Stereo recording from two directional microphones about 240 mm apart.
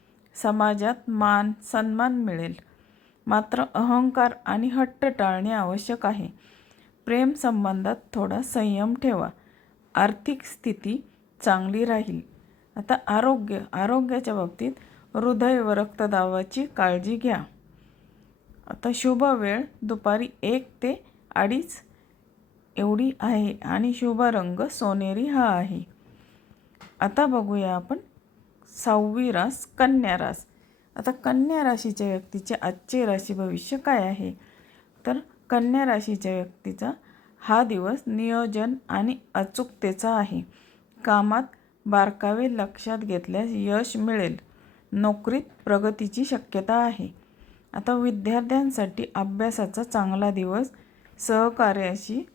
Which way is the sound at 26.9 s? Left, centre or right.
Centre.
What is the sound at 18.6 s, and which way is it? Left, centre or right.
Speech, centre.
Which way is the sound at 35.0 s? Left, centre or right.
Centre.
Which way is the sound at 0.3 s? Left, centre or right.
Centre.